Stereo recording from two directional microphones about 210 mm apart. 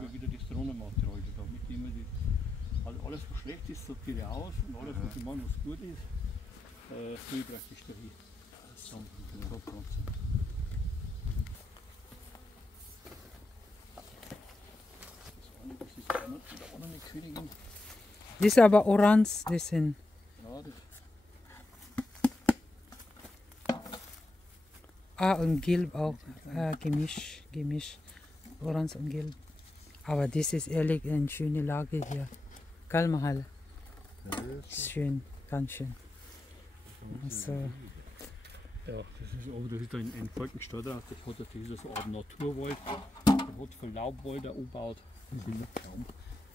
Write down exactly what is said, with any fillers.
wieder das Drohnenmaterial da, mit dem man die, also alles was schlecht ist, sortiere ich aus und alles was ich meine, was gut ist, äh, tue ich praktisch da hin. So, das ist auch noch, da auch noch eine Königin. Die ist aber orange, die sind. Ja, das. Ah, und gelb auch, äh, Gemisch, Gemisch, orange und gelb. Aber das ist ehrlich eine schöne Lage hier. Kalmahal. Ja, ist schön, ganz schön. Also, ja, das ist auch, das ist ein, ein Falkenstadt, das hat ja dieses Art Naturwald, der hat von Laubwald aufgebaut. Das ist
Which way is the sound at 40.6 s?
15° left (ahead or behind).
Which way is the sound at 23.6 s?
20° left (ahead or behind).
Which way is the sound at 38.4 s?
55° right (ahead or behind).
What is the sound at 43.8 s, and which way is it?
Speech, 35° left (ahead or behind).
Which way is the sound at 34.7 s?
10° left (ahead or behind).